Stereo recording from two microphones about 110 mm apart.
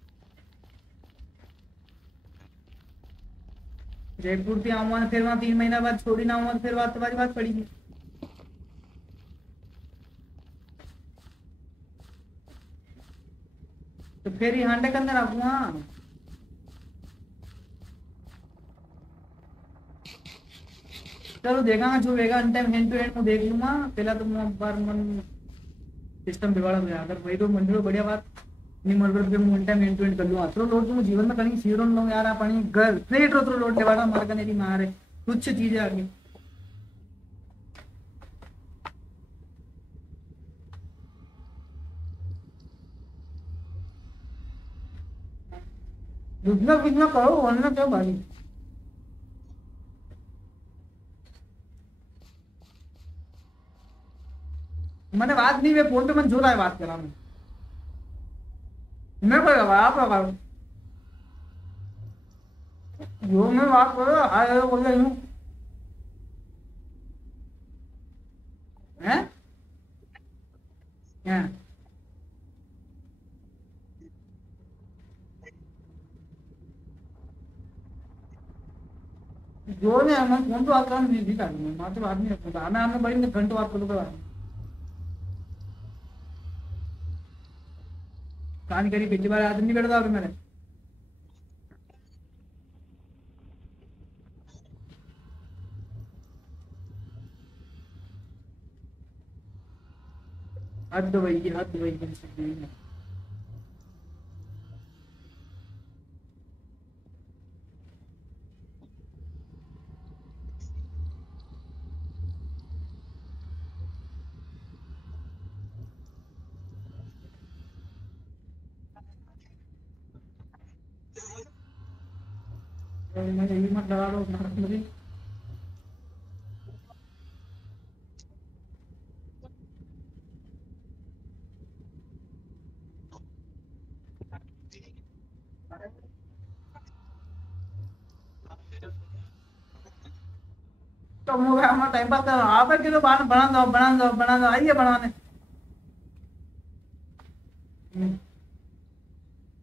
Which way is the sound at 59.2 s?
Centre (ahead or behind).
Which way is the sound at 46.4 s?
5° left (ahead or behind).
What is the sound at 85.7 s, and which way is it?
Vehicle, 40° right (ahead or behind).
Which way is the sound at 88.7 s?
5° left (ahead or behind).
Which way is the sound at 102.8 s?
40° right (ahead or behind).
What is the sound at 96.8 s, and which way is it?
Vehicle, 40° right (ahead or behind).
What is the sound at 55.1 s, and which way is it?
Speech, 5° left (ahead or behind).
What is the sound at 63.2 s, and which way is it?
Speech, 5° left (ahead or behind).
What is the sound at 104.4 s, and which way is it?
Music, 40° right (ahead or behind).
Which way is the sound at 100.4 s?
Centre (ahead or behind).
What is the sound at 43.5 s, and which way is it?
Rumble, 40° right (ahead or behind).